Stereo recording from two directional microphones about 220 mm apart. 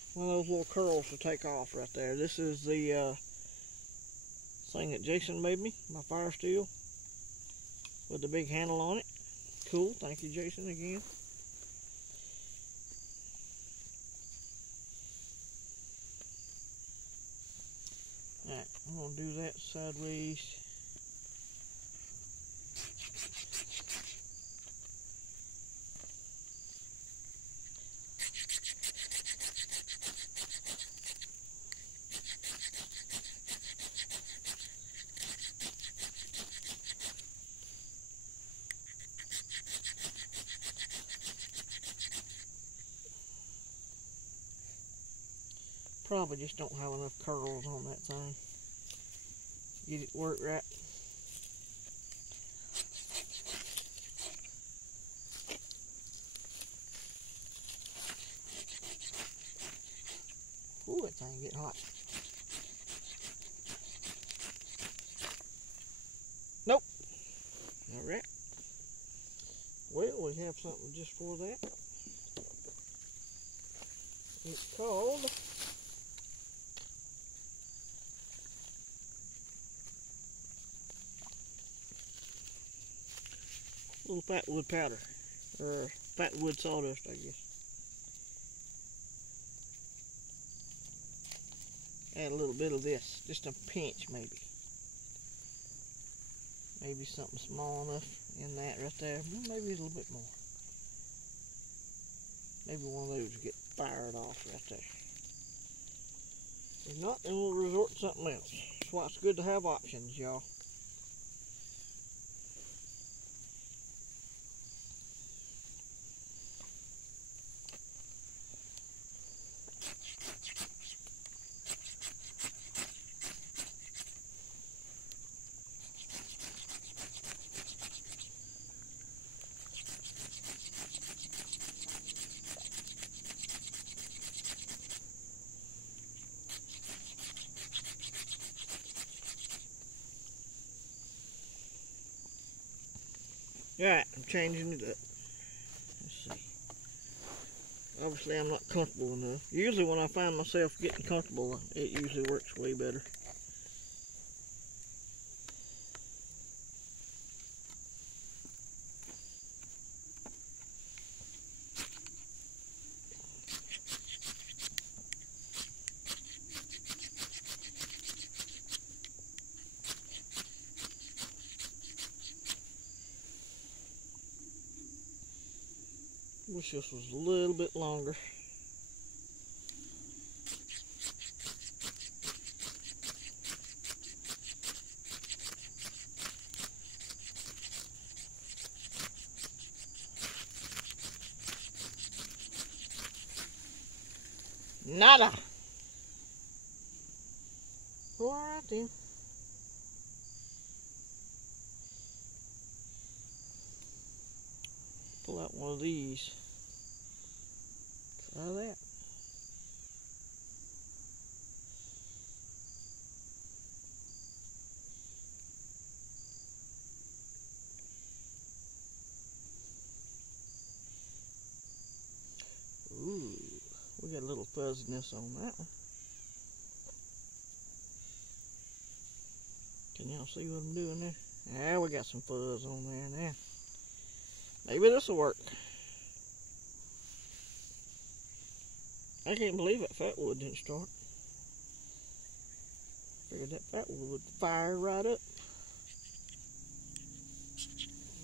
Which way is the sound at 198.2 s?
20° right (ahead or behind).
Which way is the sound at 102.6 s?
25° right (ahead or behind).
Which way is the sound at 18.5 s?
20° right (ahead or behind).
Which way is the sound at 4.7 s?
30° right (ahead or behind).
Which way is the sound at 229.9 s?
25° right (ahead or behind).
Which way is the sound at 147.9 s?
40° right (ahead or behind).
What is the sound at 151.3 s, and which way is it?
Speech, 25° right (ahead or behind).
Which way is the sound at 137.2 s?
5° right (ahead or behind).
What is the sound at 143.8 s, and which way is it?
Speech, 35° right (ahead or behind).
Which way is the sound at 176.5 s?
25° right (ahead or behind).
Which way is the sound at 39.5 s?
10° right (ahead or behind).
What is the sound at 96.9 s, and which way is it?
Speech, 20° right (ahead or behind).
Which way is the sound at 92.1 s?
35° right (ahead or behind).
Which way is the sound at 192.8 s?
5° right (ahead or behind).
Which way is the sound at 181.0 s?
Centre (ahead or behind).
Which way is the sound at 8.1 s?
30° right (ahead or behind).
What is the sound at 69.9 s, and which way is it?
Speech, 25° right (ahead or behind).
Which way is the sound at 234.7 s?
20° right (ahead or behind).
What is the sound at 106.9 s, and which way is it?
Speech, 25° right (ahead or behind).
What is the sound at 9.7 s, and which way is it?
Speech, 30° right (ahead or behind).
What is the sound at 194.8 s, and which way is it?
Speech, 25° right (ahead or behind).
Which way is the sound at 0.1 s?
35° right (ahead or behind).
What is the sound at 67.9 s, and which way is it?
Cricket, 40° right (ahead or behind).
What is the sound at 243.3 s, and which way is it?
Cricket, 25° right (ahead or behind).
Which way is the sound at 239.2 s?
30° right (ahead or behind).